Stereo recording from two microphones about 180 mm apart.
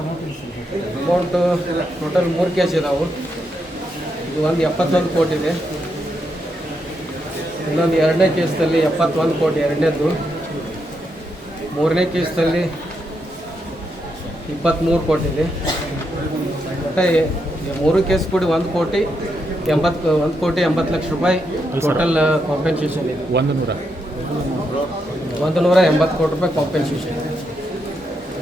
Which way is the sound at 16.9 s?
5° left (ahead or behind).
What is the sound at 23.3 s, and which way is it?
A man's voice, 70° right (ahead or behind).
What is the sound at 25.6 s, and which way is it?
Speech, centre (ahead or behind).